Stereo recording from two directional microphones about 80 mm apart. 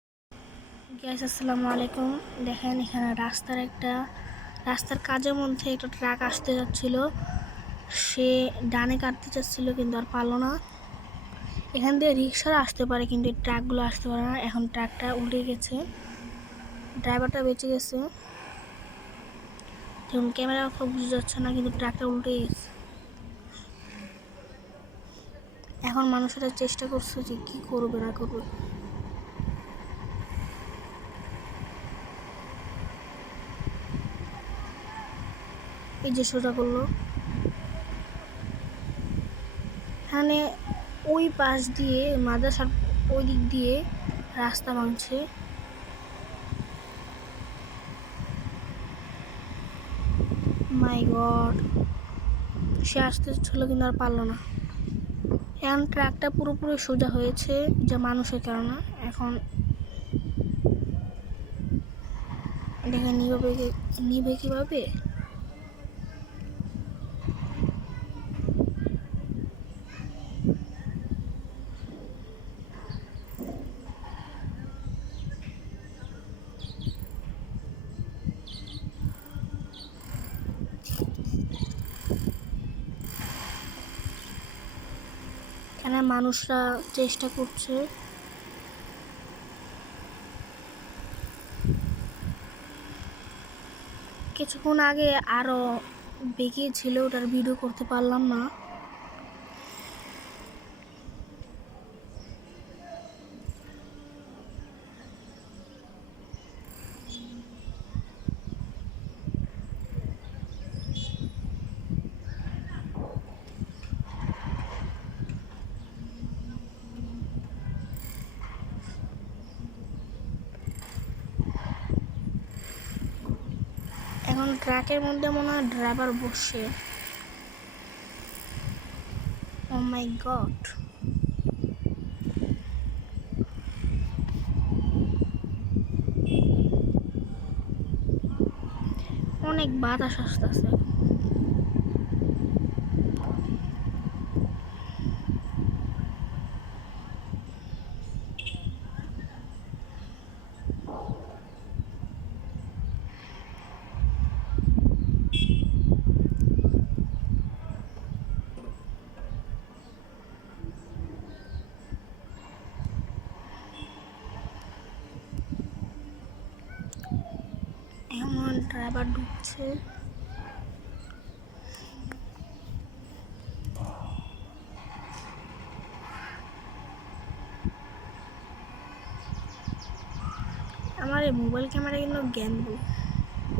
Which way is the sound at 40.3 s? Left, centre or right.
Right.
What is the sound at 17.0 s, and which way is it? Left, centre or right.
Speech, right.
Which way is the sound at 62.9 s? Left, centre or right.
Right.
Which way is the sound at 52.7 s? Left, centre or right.
Right.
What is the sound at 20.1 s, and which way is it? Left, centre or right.
Speech, centre.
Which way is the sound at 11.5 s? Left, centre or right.
Right.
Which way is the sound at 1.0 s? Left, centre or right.
Right.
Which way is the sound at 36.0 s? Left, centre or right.
Right.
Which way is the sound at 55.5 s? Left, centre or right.
Right.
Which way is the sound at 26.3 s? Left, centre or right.
Right.